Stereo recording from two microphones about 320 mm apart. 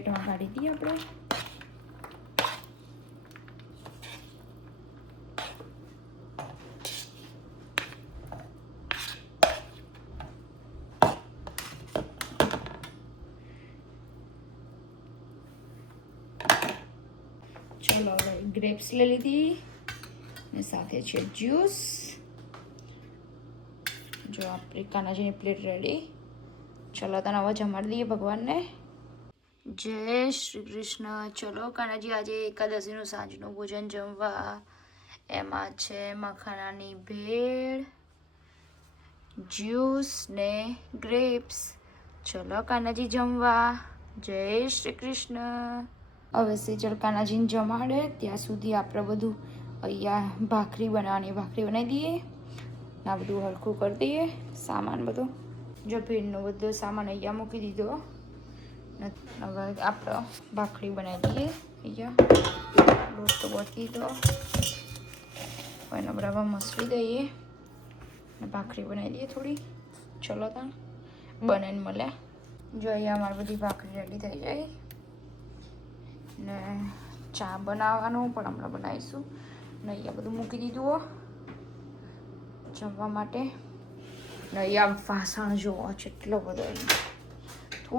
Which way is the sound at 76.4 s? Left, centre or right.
Centre.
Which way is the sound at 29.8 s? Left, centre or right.
Centre.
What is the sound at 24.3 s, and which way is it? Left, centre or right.
A woman's voice, centre.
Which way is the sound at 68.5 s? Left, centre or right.
Centre.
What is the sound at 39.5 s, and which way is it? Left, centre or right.
Speech, centre.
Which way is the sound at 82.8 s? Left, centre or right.
Centre.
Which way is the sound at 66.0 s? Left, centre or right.
Centre.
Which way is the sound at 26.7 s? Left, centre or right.
Centre.